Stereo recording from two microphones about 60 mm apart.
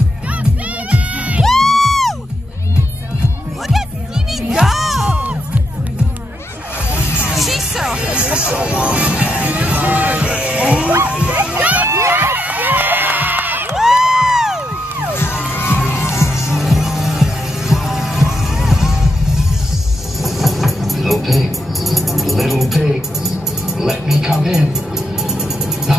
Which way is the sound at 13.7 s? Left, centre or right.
Centre.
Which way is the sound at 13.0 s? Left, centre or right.
Right.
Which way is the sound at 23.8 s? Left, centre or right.
Centre.